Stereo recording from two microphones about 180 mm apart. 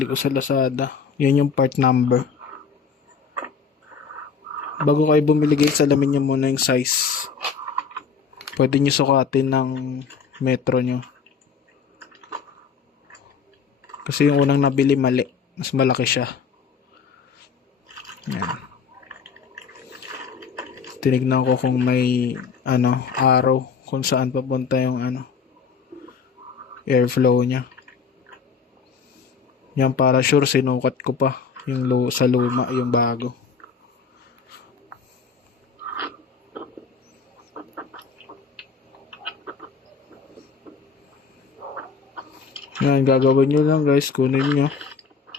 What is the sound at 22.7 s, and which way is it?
Speech, 60° left (ahead or behind).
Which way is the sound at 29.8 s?
55° left (ahead or behind).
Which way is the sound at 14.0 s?
60° left (ahead or behind).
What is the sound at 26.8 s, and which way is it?
Speech, 55° left (ahead or behind).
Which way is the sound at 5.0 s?
50° left (ahead or behind).